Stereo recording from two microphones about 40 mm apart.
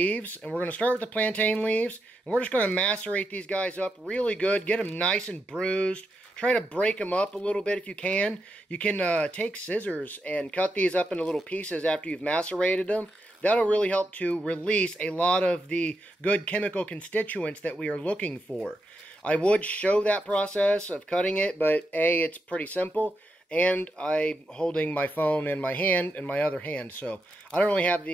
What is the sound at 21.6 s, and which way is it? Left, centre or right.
Speech, left.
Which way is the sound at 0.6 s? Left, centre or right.
Left.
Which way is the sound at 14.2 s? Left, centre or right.
Left.